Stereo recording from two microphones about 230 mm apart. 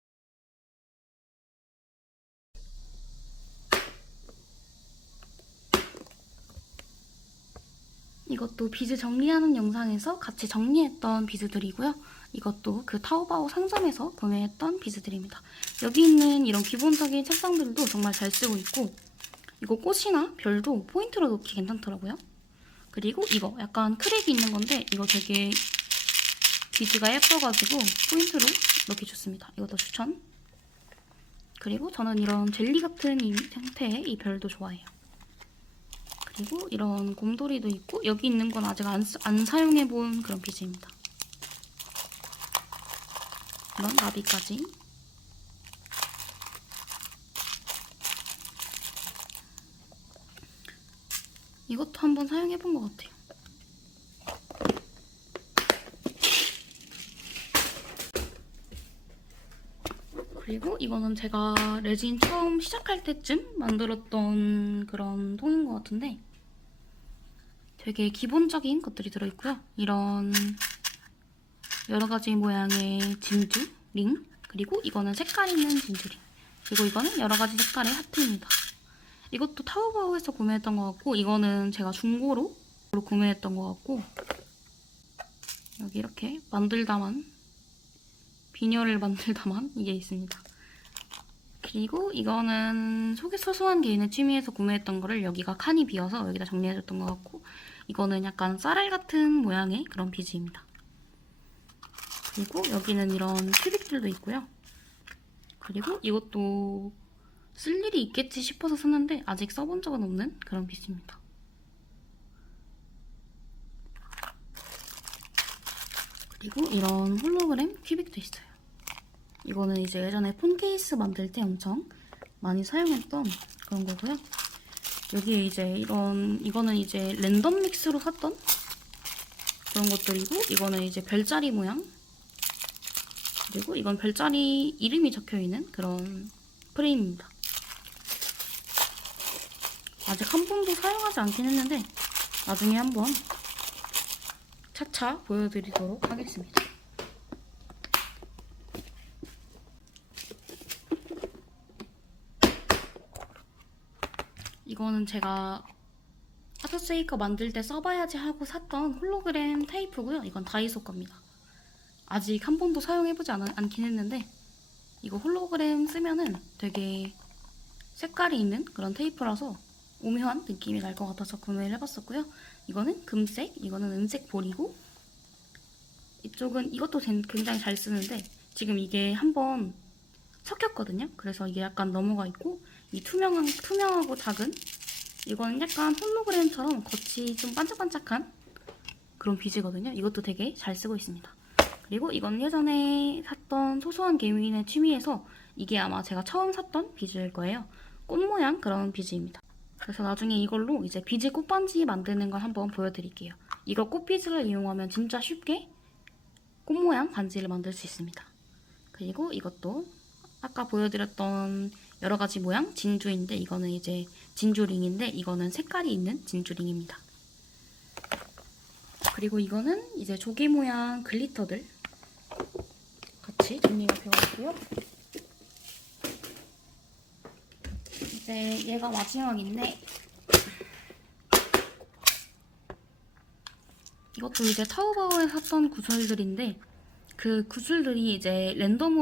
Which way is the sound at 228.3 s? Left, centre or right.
Centre.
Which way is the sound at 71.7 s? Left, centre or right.
Centre.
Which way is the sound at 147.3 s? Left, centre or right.
Centre.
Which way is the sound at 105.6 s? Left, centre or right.
Centre.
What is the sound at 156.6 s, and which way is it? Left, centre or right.
Speech, centre.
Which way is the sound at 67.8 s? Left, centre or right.
Centre.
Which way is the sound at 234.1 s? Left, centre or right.
Centre.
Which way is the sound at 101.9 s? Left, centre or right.
Centre.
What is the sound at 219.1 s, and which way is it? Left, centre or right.
Speech, centre.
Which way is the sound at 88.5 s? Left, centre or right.
Centre.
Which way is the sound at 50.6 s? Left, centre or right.
Centre.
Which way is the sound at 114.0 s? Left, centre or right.
Centre.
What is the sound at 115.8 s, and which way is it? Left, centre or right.
Crumpling, centre.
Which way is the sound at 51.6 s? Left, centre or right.
Centre.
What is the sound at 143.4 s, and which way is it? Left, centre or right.
Crumpling, right.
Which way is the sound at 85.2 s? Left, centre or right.
Right.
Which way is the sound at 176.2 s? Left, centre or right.
Centre.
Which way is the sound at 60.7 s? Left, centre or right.
Centre.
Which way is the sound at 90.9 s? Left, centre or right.
Right.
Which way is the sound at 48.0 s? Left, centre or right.
Right.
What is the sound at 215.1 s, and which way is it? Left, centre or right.
Speech, centre.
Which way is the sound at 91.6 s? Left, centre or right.
Centre.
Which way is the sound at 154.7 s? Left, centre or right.
Centre.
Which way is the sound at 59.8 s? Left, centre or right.
Centre.